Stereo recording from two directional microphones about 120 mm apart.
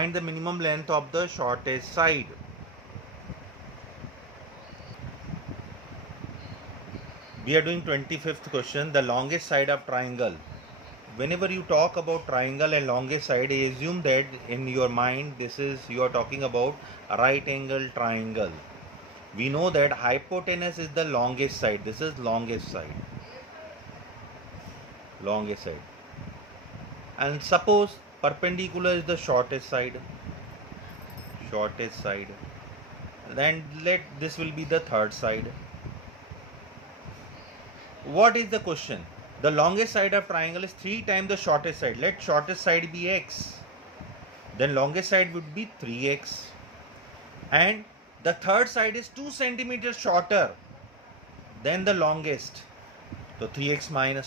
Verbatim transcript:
Find the minimum length of the shortest side. We are doing twenty-fifth question, the longest side of triangle. Whenever you talk about triangle and longest side, assume that in your mind this is you are talking about a right angle triangle. We know that hypotenuse is the longest side. This is longest side. Longest side. And suppose perpendicular is the shortest side. Shortest side. Then let this will be the third side. What is the question? The longest side of triangle is three times the shortest side. Let shortest side be x. Then longest side would be three x. And the third side is two centimeters shorter than the longest. So three x minus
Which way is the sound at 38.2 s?
55° right (ahead or behind).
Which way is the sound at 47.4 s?
50° right (ahead or behind).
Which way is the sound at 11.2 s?
60° right (ahead or behind).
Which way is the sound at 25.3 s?
60° right (ahead or behind).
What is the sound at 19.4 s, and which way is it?
Speech, 55° right (ahead or behind).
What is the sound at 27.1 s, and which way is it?
Speech, 55° right (ahead or behind).